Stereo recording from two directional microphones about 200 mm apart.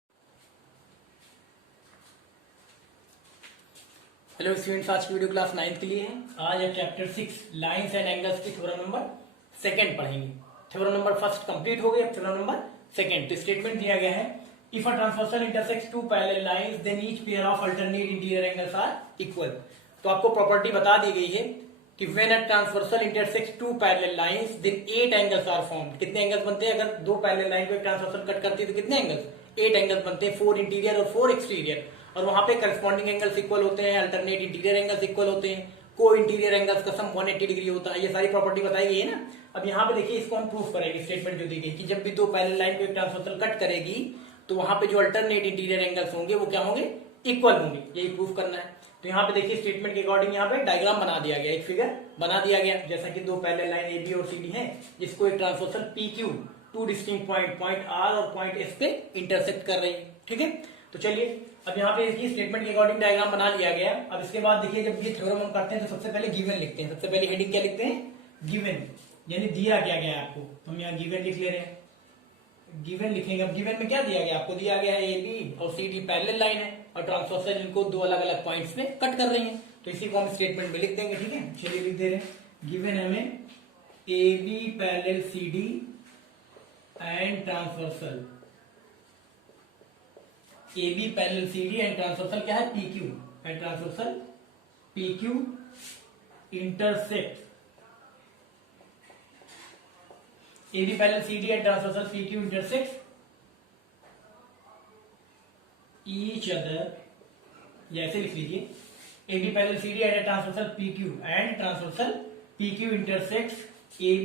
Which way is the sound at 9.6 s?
30° left (ahead or behind).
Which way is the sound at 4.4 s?
25° left (ahead or behind).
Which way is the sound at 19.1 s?
30° left (ahead or behind).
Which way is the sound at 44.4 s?
30° left (ahead or behind).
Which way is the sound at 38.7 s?
30° left (ahead or behind).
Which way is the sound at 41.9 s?
35° left (ahead or behind).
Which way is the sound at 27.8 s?
25° left (ahead or behind).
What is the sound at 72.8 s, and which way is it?
A woman's voice, 35° left (ahead or behind).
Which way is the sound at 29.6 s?
30° left (ahead or behind).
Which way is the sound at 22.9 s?
30° left (ahead or behind).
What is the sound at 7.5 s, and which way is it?
Speech, 30° left (ahead or behind).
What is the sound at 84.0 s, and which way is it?
Mantra, 30° left (ahead or behind).